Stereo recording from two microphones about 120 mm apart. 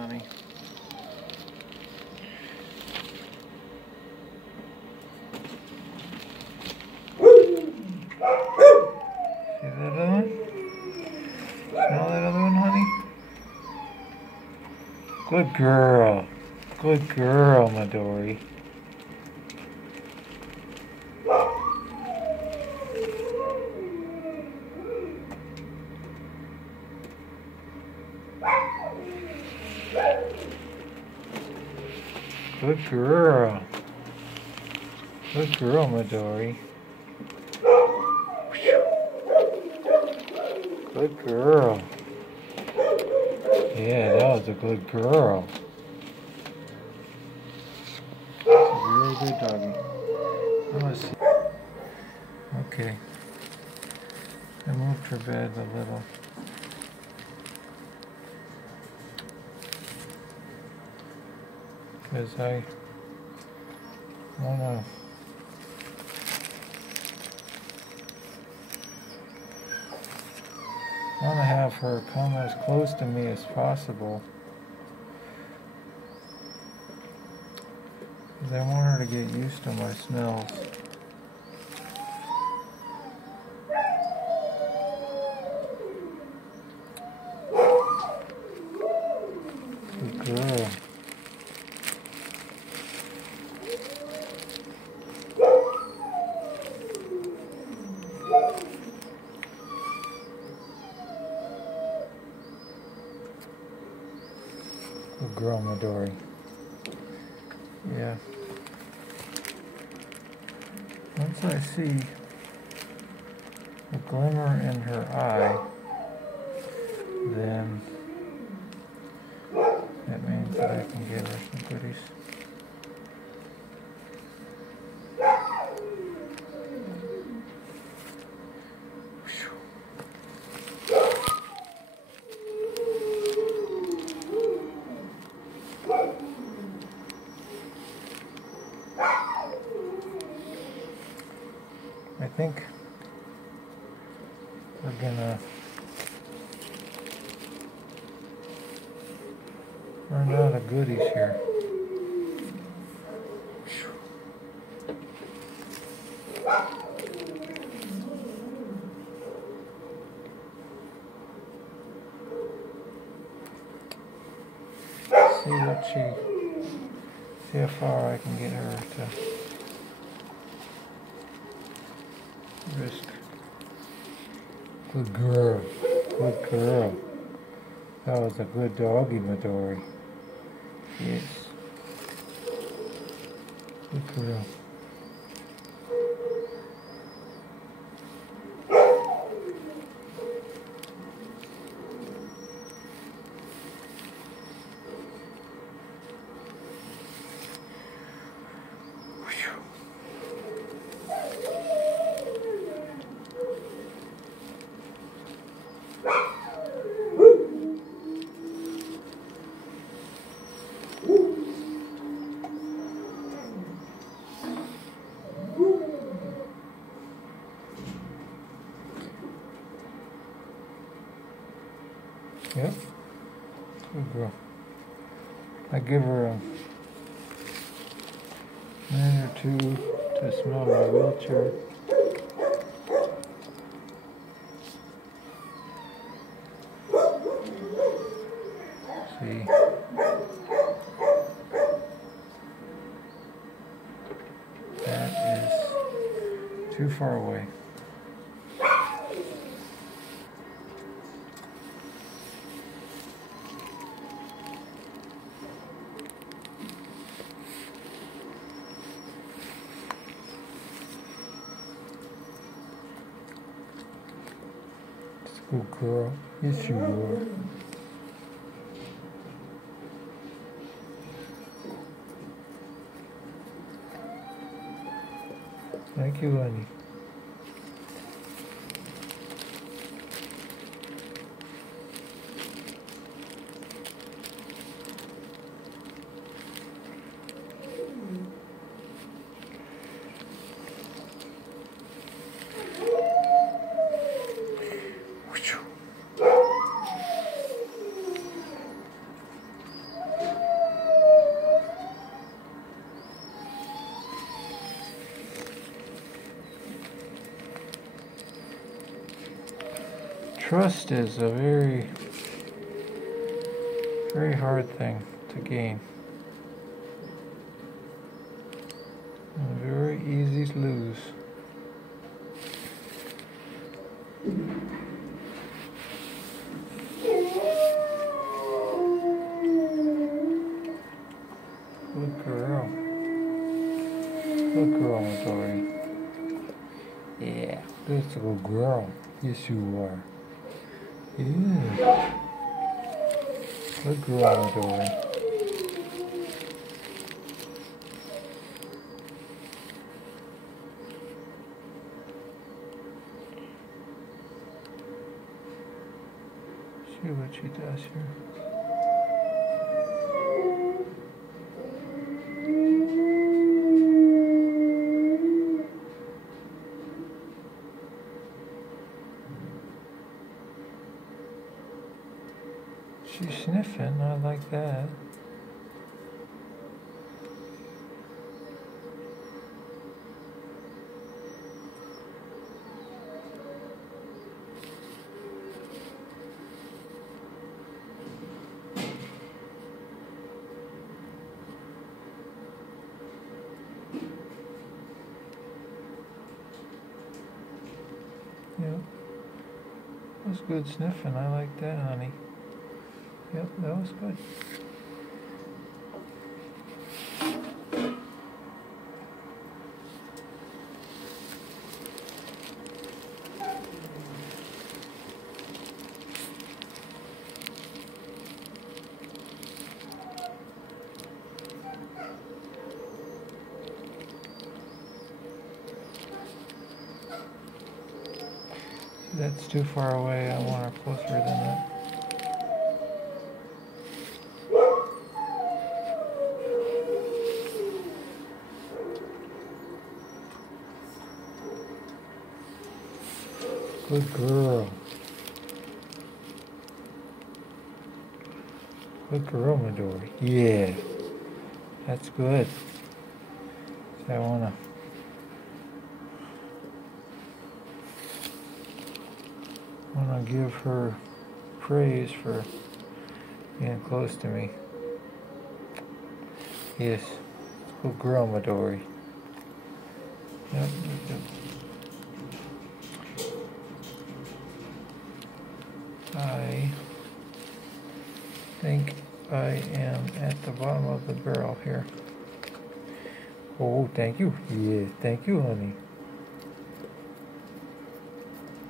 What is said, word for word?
money. See that other one? Smell that other one, honey? Good girl. Good girl, Midori. Good girl. Good girl, Midori. Good girl. Yeah, that was a good girl. Very good doggy. Let's see. Okay. I moved her bed a little. Because I want to want to have her come as close to me as possible. Because I want her to get used to my smells. Good girl. Good girl, Midori. Yeah. Once I see a glimmer in her eye, then that means that I can give her some goodies. I think we're gonna run out of goodies here. See what she, see how far I can get her to risk. Good girl. Good girl. That was a good doggy, Midori. Yes. Good girl. Yep. Good girl. I give her a minute or two to smell my wheelchair. See. That is too far away. 骨骼也许多。Nakiwani. Trust is a very, very hard thing to gain. And very easy to lose. Good girl. Good girl, Tori. Yeah, that's a good girl. Yes, you are. Yeah. Good girl, Dory. See what she does here. She's sniffing, I like that. Yeah, that's good sniffing, I like that, honey. Yep, that was good. That's too far away. I want her closer than that. Good girl. Good girl, Midori. Yeah. That's good. So I wanna wanna give her praise for being close to me. Yes. Good girl, Midori. Yep, yep. I think I am at the bottom of the barrel here. Oh, thank you. Yeah, thank you, honey.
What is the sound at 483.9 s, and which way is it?
Speech, 20° left (ahead or behind).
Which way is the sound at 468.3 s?
10° left (ahead or behind).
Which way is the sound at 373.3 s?
5° left (ahead or behind).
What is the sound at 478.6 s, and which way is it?
Speech, centre (ahead or behind).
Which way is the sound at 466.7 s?
10° left (ahead or behind).